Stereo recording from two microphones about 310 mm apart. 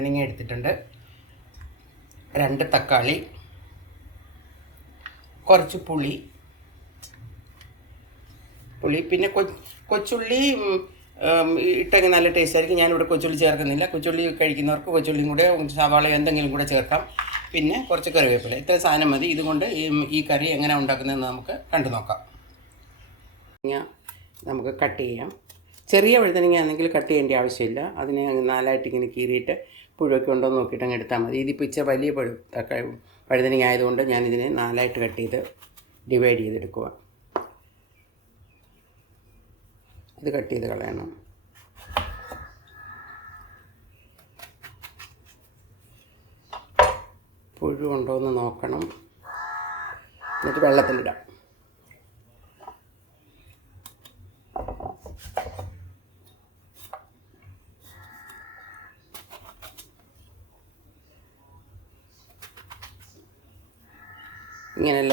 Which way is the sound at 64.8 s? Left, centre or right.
Centre.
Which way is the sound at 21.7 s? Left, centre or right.
Centre.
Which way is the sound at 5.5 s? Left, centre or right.
Right.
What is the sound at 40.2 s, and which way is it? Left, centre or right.
Speech, centre.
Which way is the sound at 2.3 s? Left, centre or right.
Right.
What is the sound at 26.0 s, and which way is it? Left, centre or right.
A man's voice, centre.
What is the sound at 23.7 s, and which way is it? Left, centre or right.
Speech, centre.